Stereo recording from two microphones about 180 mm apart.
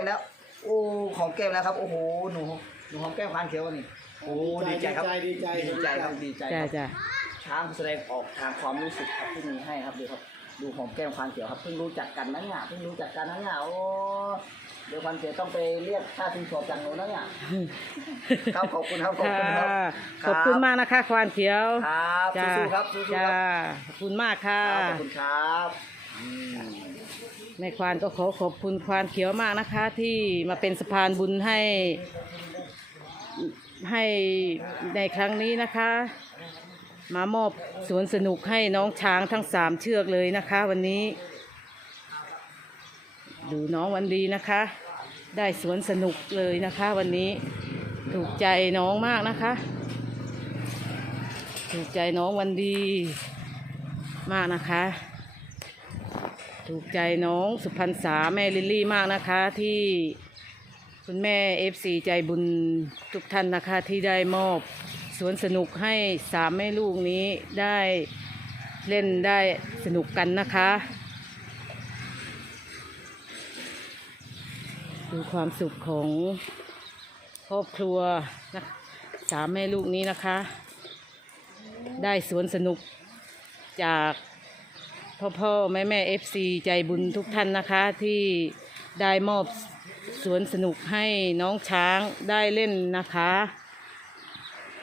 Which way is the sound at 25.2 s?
10° left (ahead or behind).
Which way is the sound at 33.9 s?
5° right (ahead or behind).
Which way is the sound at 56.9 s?
Centre (ahead or behind).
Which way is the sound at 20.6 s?
10° right (ahead or behind).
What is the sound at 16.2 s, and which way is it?
Speech, 10° left (ahead or behind).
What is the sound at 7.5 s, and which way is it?
Speech, 10° left (ahead or behind).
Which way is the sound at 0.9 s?
10° left (ahead or behind).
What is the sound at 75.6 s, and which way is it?
A man's voice, 5° right (ahead or behind).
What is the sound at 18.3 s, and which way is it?
Speech, centre (ahead or behind).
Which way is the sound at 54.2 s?
5° right (ahead or behind).